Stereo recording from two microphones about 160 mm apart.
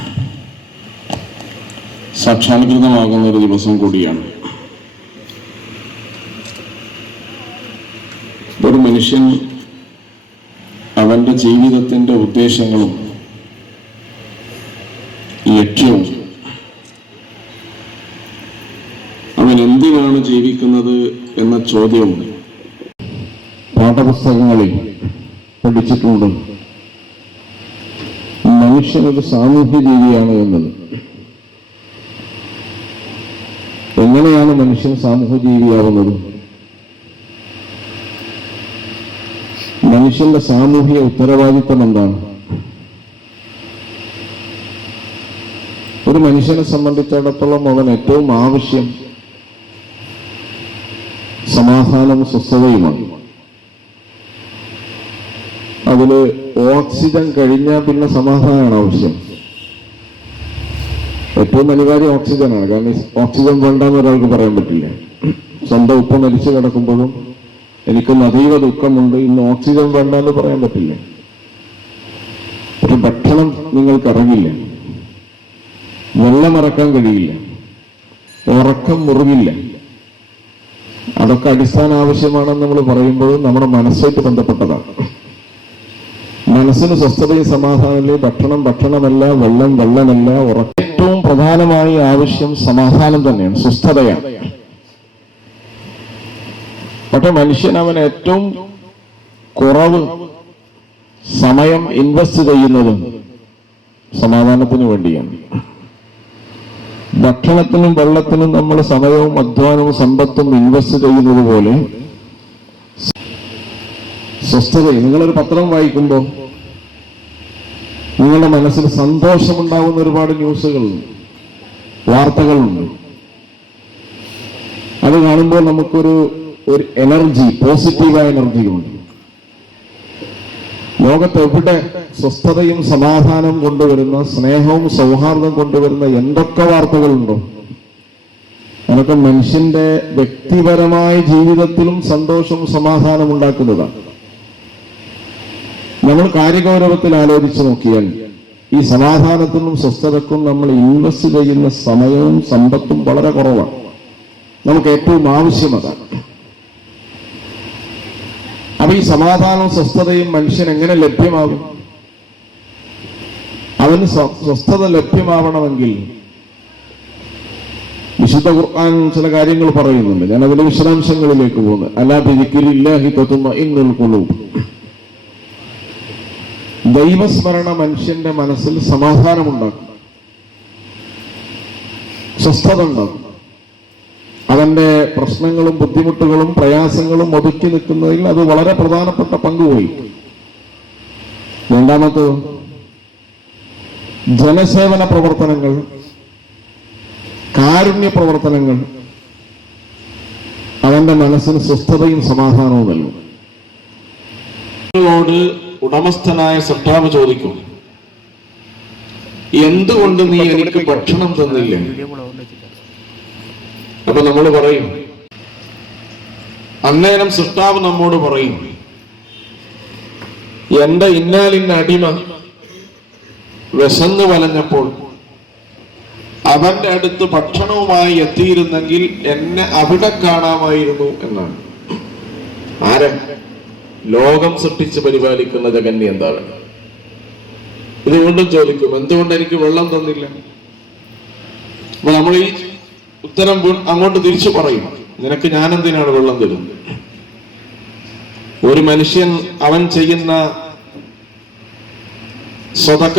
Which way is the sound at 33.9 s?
35° right (ahead or behind).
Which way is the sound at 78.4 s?
35° right (ahead or behind).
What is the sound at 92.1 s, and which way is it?
A man's voice, 35° left (ahead or behind).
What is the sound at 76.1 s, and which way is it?
A man's voice, 35° right (ahead or behind).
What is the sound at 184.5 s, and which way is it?
A man's voice, 25° right (ahead or behind).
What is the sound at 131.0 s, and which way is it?
A man's voice, 40° right (ahead or behind).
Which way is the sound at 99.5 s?
30° left (ahead or behind).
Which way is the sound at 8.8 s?
50° right (ahead or behind).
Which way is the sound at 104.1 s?
35° left (ahead or behind).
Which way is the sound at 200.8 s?
30° right (ahead or behind).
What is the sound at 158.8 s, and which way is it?
A man's voice, 30° right (ahead or behind).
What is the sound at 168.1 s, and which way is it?
A man's voice, 30° right (ahead or behind).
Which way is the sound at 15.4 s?
40° right (ahead or behind).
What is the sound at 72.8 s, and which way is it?
A man's voice, 30° right (ahead or behind).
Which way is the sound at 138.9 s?
35° right (ahead or behind).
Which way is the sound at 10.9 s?
45° right (ahead or behind).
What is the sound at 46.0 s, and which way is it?
A man's voice, 35° right (ahead or behind).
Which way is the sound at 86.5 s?
35° right (ahead or behind).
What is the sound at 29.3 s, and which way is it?
A man's voice, 30° right (ahead or behind).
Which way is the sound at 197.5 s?
30° right (ahead or behind).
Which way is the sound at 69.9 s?
45° right (ahead or behind).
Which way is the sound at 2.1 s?
50° right (ahead or behind).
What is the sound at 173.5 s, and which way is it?
A man's voice, 25° right (ahead or behind).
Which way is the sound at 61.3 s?
35° right (ahead or behind).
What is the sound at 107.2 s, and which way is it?
A man's voice, 35° left (ahead or behind).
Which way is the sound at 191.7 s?
30° right (ahead or behind).